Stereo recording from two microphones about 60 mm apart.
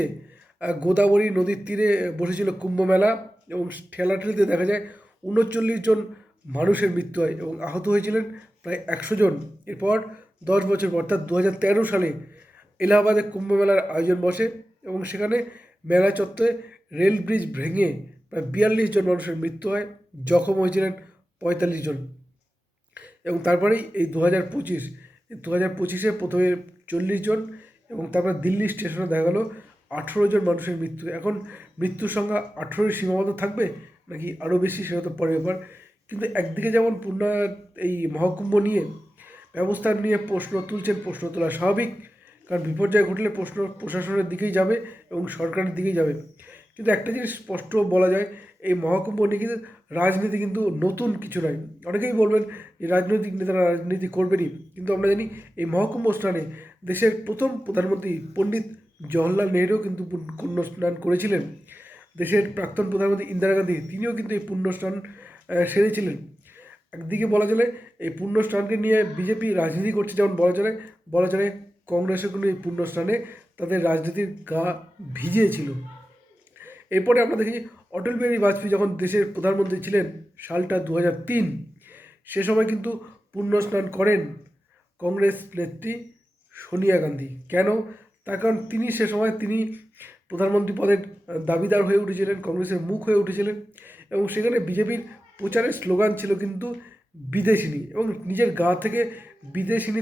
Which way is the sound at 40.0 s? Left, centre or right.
Right.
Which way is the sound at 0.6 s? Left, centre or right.
Right.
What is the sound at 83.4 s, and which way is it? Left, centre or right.
A man's voice, right.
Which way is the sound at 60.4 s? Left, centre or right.
Right.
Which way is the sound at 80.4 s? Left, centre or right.
Right.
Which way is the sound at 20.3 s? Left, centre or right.
Right.